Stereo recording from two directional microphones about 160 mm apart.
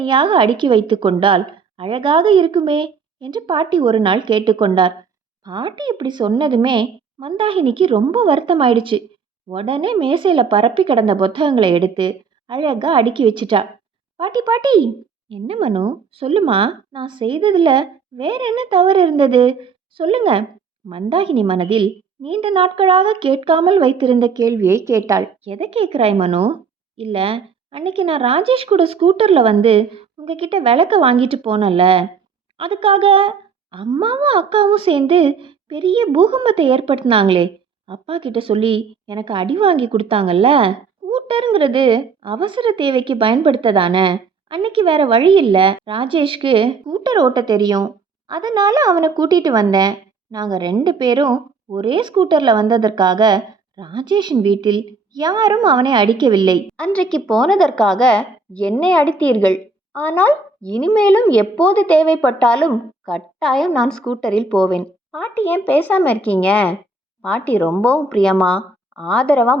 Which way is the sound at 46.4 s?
30° right (ahead or behind).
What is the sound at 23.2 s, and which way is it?
A woman's voice, 30° right (ahead or behind).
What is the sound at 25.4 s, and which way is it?
A woman's voice, 35° right (ahead or behind).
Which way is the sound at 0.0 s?
30° right (ahead or behind).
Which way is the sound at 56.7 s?
5° left (ahead or behind).